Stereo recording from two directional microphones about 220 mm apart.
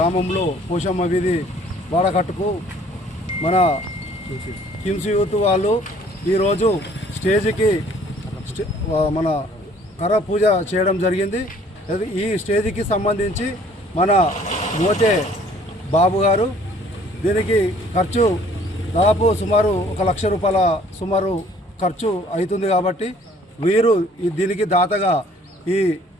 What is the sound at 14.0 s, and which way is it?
A man's voice, 30° left (ahead or behind).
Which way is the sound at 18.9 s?
30° left (ahead or behind).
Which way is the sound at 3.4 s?
30° left (ahead or behind).